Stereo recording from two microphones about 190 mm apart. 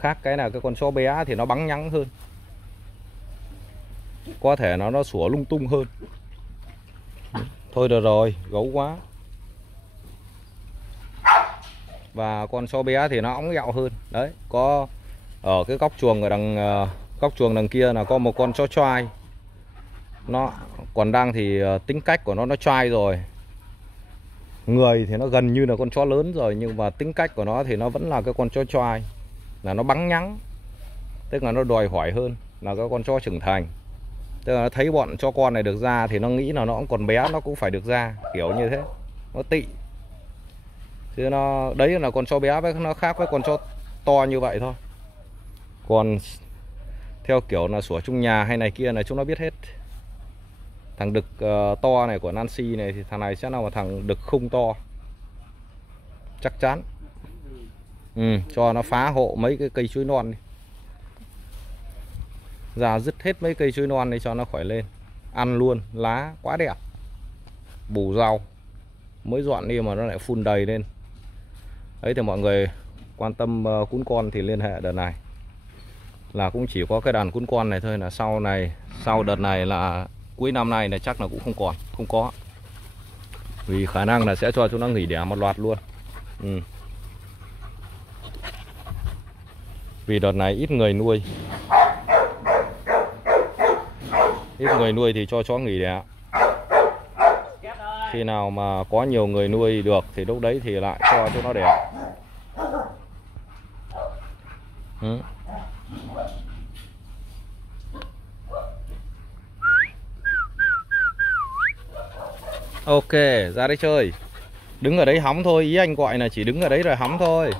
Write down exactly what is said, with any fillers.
Khác cái là cái con chó bé thì nó bắn nhắng hơn, có thể nó nó sủa lung tung hơn. Thôi được rồi, gấu quá. Và con chó bé thì nó óng ghẹo hơn. Đấy, có ở cái góc chuồng ở đằng uh, góc chuồng đằng kia là có một con chó choai. Nó còn đang thì uh, tính cách của nó nó choai rồi. Người thì nó gần như là con chó lớn rồi, nhưng mà tính cách của nó thì nó vẫn là cái con chó choai, là nó bắn nhắng, tức là nó đòi hỏi hơn là cái con chó trưởng thành. Tức là nó thấy bọn chó con này được ra thì nó nghĩ là nó cũng còn bé, nó cũng phải được ra, kiểu như thế. Nó tị. Chứ nó đấy là con chó bé với nó khác với con chó to như vậy thôi. Còn theo kiểu là sủa chung nhà hay này kia là chúng nó biết hết. Thằng đực uh, to này của Nancy này thì thằng này sẽ là một thằng đực khung to, chắc chắn. Ừ, cho nó phá hộ mấy cái cây chuối non đi. Ra dứt hết mấy cây chuối non này cho nó khỏi lên. Ăn luôn, lá quá đẹp. Bù rau. Mới dọn đi mà nó lại phun đầy lên. Đấy thì mọi người quan tâm uh, cún con thì liên hệ đợt này. Là cũng chỉ có cái đàn cún con này thôi, là sau này, sau đợt này là cuối năm nay là chắc là cũng không còn, không có. Vì khả năng là sẽ cho chúng nó nghỉ đẻ một loạt luôn. Ừ. Vì đợt này ít người nuôi. Ít người nuôi thì cho chó nghỉ đẻ. Khi nào mà có nhiều người nuôi được thì lúc đấy thì lại cho chúng nó đẻ. Ừ. Ok, ra đây chơi. Đứng ở đấy hóng thôi, ý anh gọi là chỉ đứng ở đấy rồi hóng thôi.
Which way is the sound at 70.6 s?
Centre (ahead or behind).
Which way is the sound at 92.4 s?
60° right (ahead or behind).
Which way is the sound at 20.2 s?
5° left (ahead or behind).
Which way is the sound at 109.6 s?
5° left (ahead or behind).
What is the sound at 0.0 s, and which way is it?
Speech, 10° left (ahead or behind).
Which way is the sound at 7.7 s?
Centre (ahead or behind).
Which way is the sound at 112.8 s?
5° left (ahead or behind).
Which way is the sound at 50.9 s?
Centre (ahead or behind).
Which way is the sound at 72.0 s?
Centre (ahead or behind).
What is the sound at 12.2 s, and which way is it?
Speech, centre (ahead or behind).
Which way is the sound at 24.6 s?
15° left (ahead or behind).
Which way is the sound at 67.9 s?
Centre (ahead or behind).